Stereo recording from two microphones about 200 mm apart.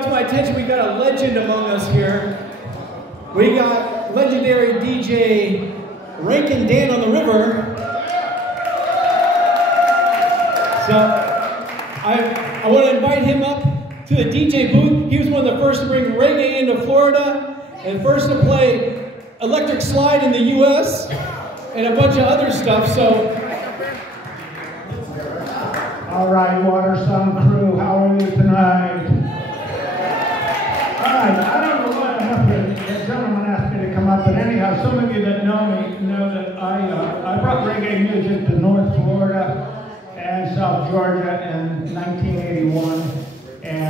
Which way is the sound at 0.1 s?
50° right (ahead or behind).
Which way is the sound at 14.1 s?
30° right (ahead or behind).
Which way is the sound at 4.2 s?
50° right (ahead or behind).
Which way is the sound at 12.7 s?
30° right (ahead or behind).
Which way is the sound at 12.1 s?
30° right (ahead or behind).